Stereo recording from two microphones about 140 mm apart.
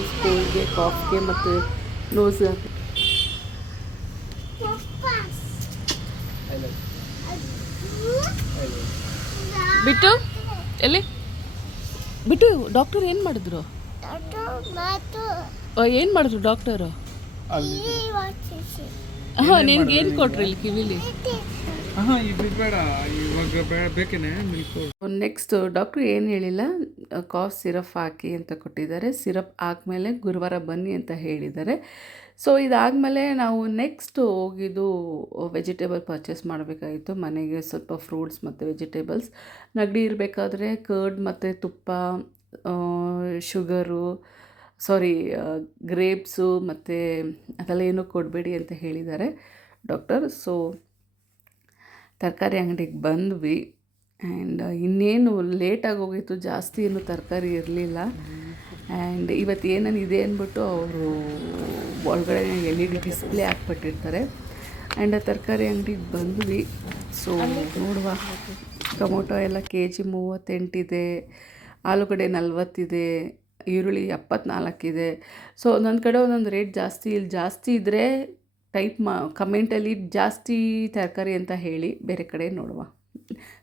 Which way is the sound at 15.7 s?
40° left (ahead or behind).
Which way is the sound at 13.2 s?
35° left (ahead or behind).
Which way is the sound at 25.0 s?
Centre (ahead or behind).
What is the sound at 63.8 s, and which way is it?
Speech, centre (ahead or behind).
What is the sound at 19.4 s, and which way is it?
A woman's voice, 60° left (ahead or behind).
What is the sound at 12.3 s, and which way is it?
Speech, 55° left (ahead or behind).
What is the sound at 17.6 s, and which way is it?
A child's voice, 25° left (ahead or behind).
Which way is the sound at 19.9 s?
40° left (ahead or behind).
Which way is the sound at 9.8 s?
30° left (ahead or behind).